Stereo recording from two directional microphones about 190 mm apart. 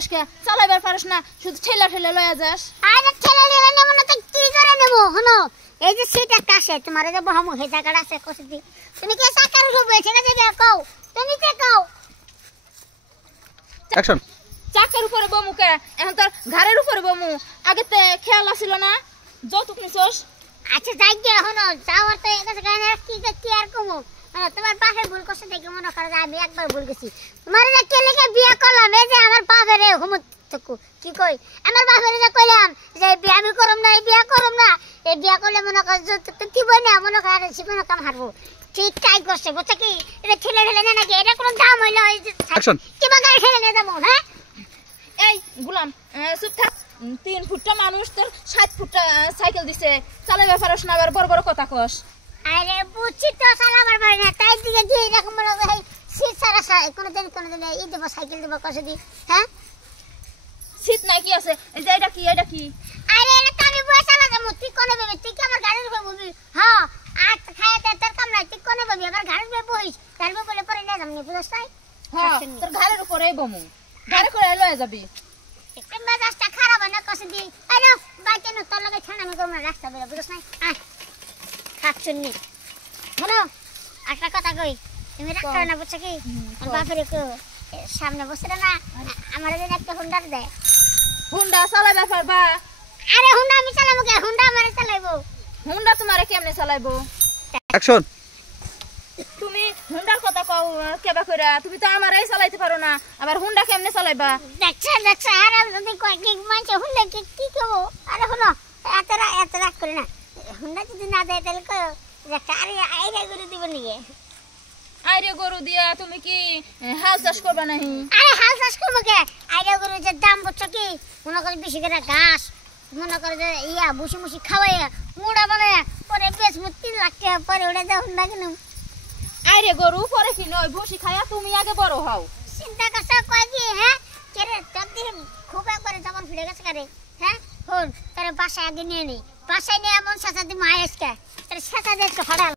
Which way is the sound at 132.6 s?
Centre (ahead or behind).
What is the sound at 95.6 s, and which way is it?
A child's voice, 15° left (ahead or behind).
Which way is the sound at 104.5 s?
Centre (ahead or behind).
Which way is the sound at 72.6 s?
20° left (ahead or behind).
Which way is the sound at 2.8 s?
5° left (ahead or behind).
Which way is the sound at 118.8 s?
5° left (ahead or behind).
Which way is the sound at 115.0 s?
20° left (ahead or behind).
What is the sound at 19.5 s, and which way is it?
A child's voice, 30° left (ahead or behind).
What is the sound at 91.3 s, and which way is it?
A child's voice, 20° left (ahead or behind).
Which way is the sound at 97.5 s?
Centre (ahead or behind).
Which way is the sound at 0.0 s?
15° left (ahead or behind).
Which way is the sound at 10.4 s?
25° left (ahead or behind).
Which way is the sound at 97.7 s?
15° left (ahead or behind).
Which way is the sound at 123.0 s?
Centre (ahead or behind).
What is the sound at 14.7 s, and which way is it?
Speech, 30° left (ahead or behind).